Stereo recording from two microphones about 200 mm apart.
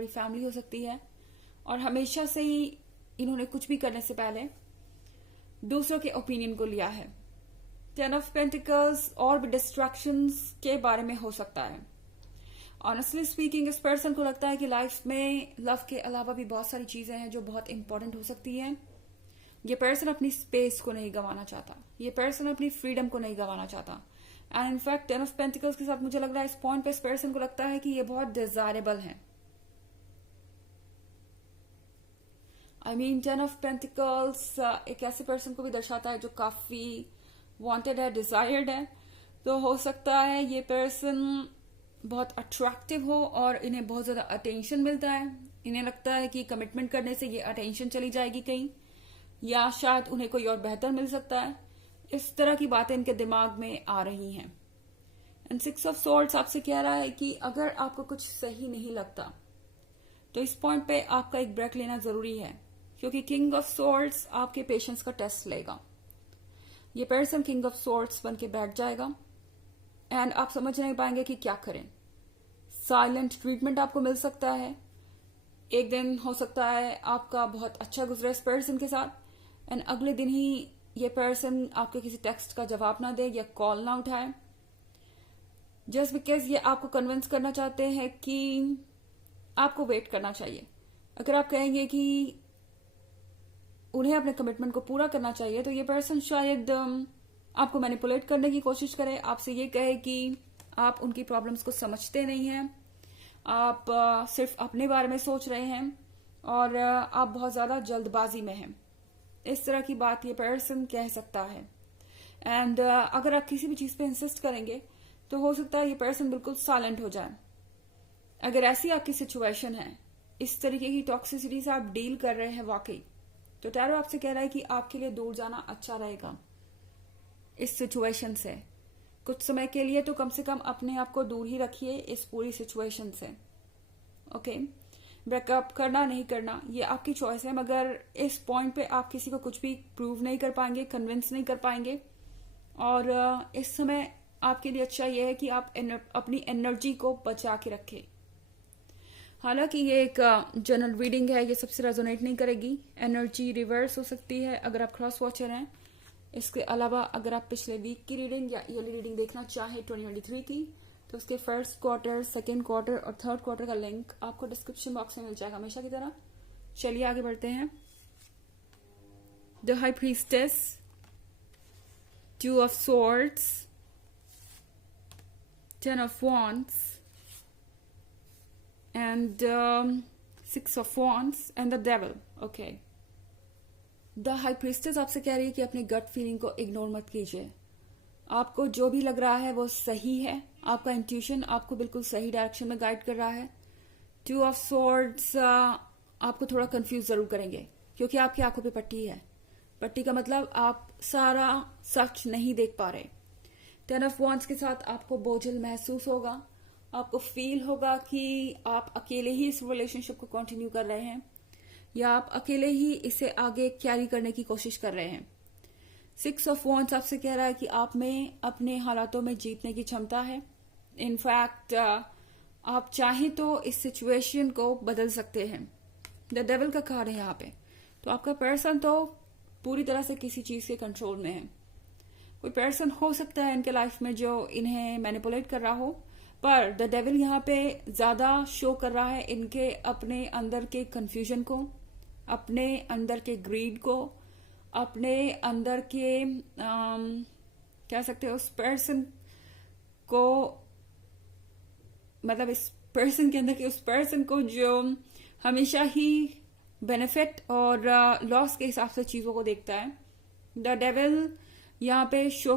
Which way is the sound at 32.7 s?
35° right (ahead or behind).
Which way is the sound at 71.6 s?
25° right (ahead or behind).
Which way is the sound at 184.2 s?
35° right (ahead or behind).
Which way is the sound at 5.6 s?
35° right (ahead or behind).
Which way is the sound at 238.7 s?
35° right (ahead or behind).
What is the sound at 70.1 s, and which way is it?
Speech, 25° right (ahead or behind).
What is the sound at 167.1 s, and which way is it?
A woman's voice, 40° right (ahead or behind).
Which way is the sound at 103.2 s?
35° right (ahead or behind).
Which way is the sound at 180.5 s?
40° right (ahead or behind).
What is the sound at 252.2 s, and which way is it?
A woman's voice, 35° right (ahead or behind).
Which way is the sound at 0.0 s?
40° right (ahead or behind).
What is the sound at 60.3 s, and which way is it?
A woman's voice, 30° right (ahead or behind).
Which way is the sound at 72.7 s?
25° right (ahead or behind).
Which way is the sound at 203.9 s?
50° right (ahead or behind).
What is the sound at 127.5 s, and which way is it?
A woman's voice, 40° right (ahead or behind).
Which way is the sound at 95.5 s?
25° right (ahead or behind).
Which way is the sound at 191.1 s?
35° right (ahead or behind).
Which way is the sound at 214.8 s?
40° right (ahead or behind).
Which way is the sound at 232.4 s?
35° right (ahead or behind).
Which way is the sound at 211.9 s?
50° right (ahead or behind).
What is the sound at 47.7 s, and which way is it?
A woman's voice, 40° right (ahead or behind).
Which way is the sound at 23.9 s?
30° right (ahead or behind).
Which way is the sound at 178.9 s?
45° right (ahead or behind).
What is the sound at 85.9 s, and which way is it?
Speech, 25° right (ahead or behind).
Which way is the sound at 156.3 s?
25° right (ahead or behind).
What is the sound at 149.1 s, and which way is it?
A woman's voice, 35° right (ahead or behind).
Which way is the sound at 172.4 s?
45° right (ahead or behind).